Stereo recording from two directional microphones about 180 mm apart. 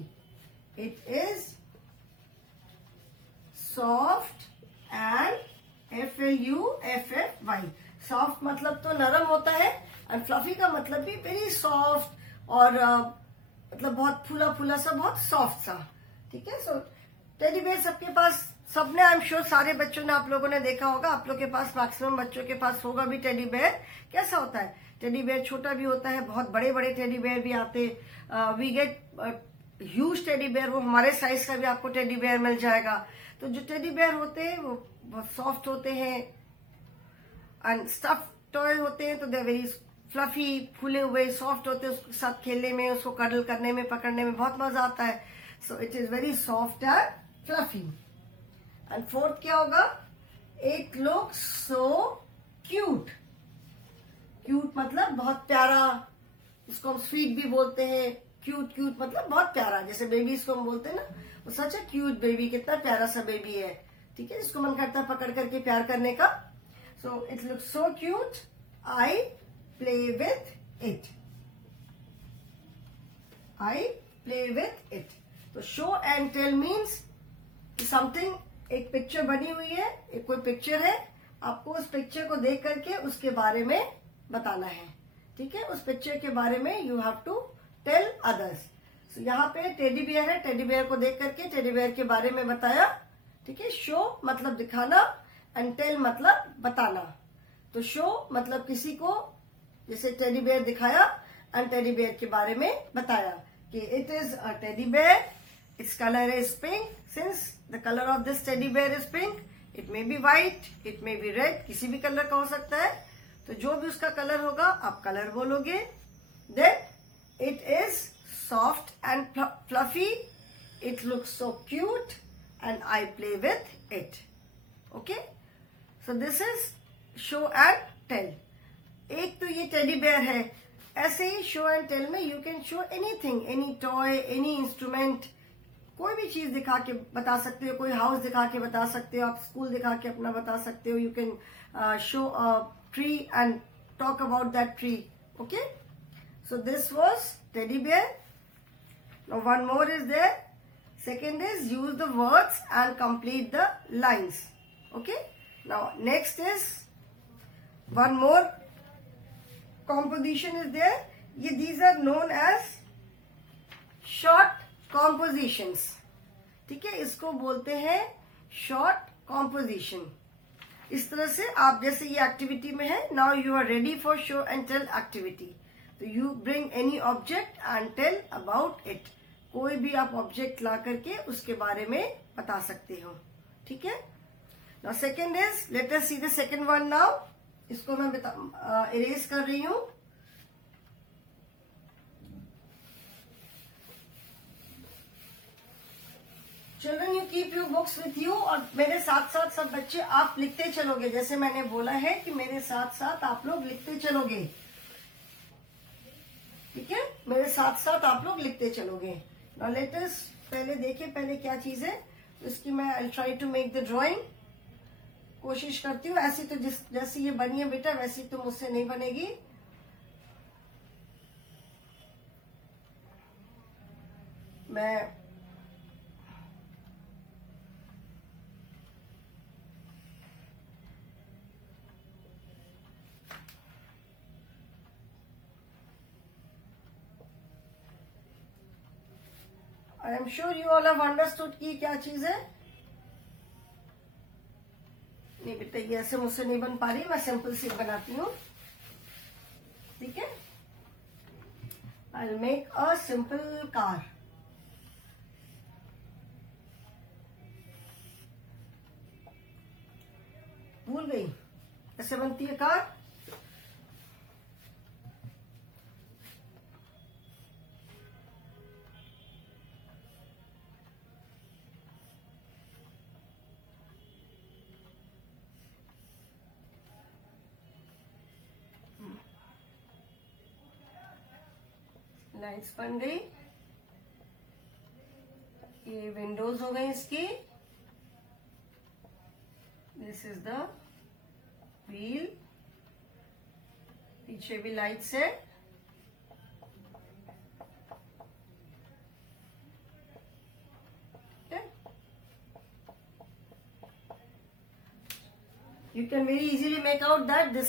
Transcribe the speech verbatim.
It is soft and F L U F F Y. Soft मतलब तो नरम होता है और fluffy का मतलब भी very soft और uh, मतलब बहुत फूला फूला सा, बहुत सॉफ्ट सा. ठीक है. सो टेडी बेयर सबके पास, सबने आई एम श्योर सारे बच्चों ने, आप लोगों ने देखा होगा, आप लोग के पास मैक्सिमम बच्चों के पास होगा भी टेडी बेयर. कैसा होता है टेडी बेयर? छोटा भी होता है, बहुत बड़े बड़े टेडी बेयर भी आते. We get huge teddy bear, वो हमारे साइज का भी आपको टेडी बेयर मिल जाएगा. तो जो टेडी बेयर होते हैं वो बहुत सॉफ्ट होते हैं एंड स्टफ टॉय होते हैं, तो दे वेरी फ्लफी, फूले हुए, सॉफ्ट होते हैं. उसके साथ खेलने में, उसको कडल करने में, पकड़ने में बहुत मजा आता है. So it is very soft and fluffy. And fourth क्या होगा? It looks so cute. Cute मतलब बहुत प्यारा, उसको हम स्वीट भी बोलते हैं. क्यूट क्यूट मतलब बहुत प्यारा, जैसे बेबीज को हम बोलते हैं ना, वो सच है क्यूट बेबी, कितना प्यारा सा बेबी है. ठीक है, जिसको मन करता है पकड़ करके प्यार करने का. So it looks so cute, I play with it. I play with it. तो show and tell means something, एक पिक्चर बनी हुई है, एक कोई पिक्चर है, आपको उस पिक्चर को देख करके उसके बारे में बताना है. ठीक है, उस पिक्चर के बारे में you have to tell others. सो यहाँ पे टेडी बियर है, टेडी बियर को देख करके टेडी बियर के बारे में बताया. ठीक है, शो मतलब दिखाना एंड टेल मतलब बताना. तो शो मतलब किसी को, जैसे टेडी बियर दिखाया एंड टेडी बियर के बारे में बताया कि it is a teddy bear, its colour is pink. Since the colour of this teddy bear is pink, it may be white, it may be red, किसी भी colour का हो सकता है. तो जो भी उसका कलर होगा आप कलर बोलोगे. Then it is soft and fluffy, it looks so cute and I play with it. Okay, so this is show and tell. एक तो ये टेडी बेयर है. ऐसे ही शो एंड टेल में you can show anything, any toy, any instrument, कोई भी चीज दिखा के बता सकते हो. कोई हाउस दिखा के बता सकते हो, आप स्कूल दिखा के अपना बता सकते हो. You can show a tree and talk about that tree. Okay, so this was teddy bear. Now one more is there. Second is use the words and complete the lines. Okay, now next is One more composition is there. These are known as short compositions. ठीक है, इसको बोलते हैं short composition. इस तरह से आप जैसे ये एक्टिविटी में है, now you are ready for show and tell activity. So you bring any object and tell about it. कोई भी आप ऑब्जेक्ट ला करके उसके बारे में बता सकते हो. ठीक है. Now second is, let us see the second one now. इसको मैं बता इरेज कर रही हूं. Children, you keep your books with you. और मेरे साथ साथ सब बच्चे आप लिखते चलोगे. जैसे मैंने बोला है कि मेरे साथ साथ आप लोग लिखते चलोगे. ठीक है, मेरे साथ साथ आप लोग लिखते चलोगे. Now let us पहले देखें पहले क्या चीज है. इसकी मैं I'll try to make the drawing. कोशिश करती हूँ. ऐसी तो जिस जैसी ये बनी है बेटा वैसी तो मुझसे नहीं बनेगी. मैं I am sure you all have understood कि क्या चीज है. नहीं बेटा ये ऐसे मुझसे नहीं बन पा रही. मैं सिंपल सी बनाती हूँ. ठीक है. I'll make a simple car. भूल गई ऐसे बनती है कार. लाइट्स बन गई. ये विंडोज हो गई इसकी. This is the wheel. पीछे भी लाइट्स है. You can very easily make out that this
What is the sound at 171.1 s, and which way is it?
Speech, 10° left (ahead or behind).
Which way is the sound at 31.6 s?
5° right (ahead or behind).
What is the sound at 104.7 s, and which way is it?
A woman's voice, 10° left (ahead or behind).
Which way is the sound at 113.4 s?
Centre (ahead or behind).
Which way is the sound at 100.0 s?
20° left (ahead or behind).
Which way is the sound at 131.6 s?
20° left (ahead or behind).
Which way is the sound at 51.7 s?
15° left (ahead or behind).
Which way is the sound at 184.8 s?
Centre (ahead or behind).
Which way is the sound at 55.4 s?
30° left (ahead or behind).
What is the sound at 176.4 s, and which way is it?
Speech, 10° left (ahead or behind).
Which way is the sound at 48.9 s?
30° left (ahead or behind).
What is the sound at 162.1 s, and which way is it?
A woman's voice, 10° left (ahead or behind).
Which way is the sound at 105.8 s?
Centre (ahead or behind).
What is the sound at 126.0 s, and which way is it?
A woman's voice, centre (ahead or behind).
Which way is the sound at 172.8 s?
10° left (ahead or behind).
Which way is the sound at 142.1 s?
15° left (ahead or behind).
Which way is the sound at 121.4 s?
10° left (ahead or behind).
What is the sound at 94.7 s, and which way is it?
A woman's voice, 25° left (ahead or behind).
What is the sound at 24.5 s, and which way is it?
A man's voice, 5° right (ahead or behind).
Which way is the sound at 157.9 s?
20° left (ahead or behind).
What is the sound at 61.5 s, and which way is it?
A woman's voice, 25° left (ahead or behind).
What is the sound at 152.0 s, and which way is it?
A woman's voice, 15° left (ahead or behind).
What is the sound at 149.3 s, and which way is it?
A woman's voice, 10° left (ahead or behind).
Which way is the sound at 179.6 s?
10° left (ahead or behind).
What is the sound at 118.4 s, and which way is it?
A woman's voice, centre (ahead or behind).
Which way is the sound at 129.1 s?
10° left (ahead or behind).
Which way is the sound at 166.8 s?
15° left (ahead or behind).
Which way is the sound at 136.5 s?
15° left (ahead or behind).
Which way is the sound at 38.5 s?
5° right (ahead or behind).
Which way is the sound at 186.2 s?
15° left (ahead or behind).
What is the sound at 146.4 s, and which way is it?
A woman's voice, 20° left (ahead or behind).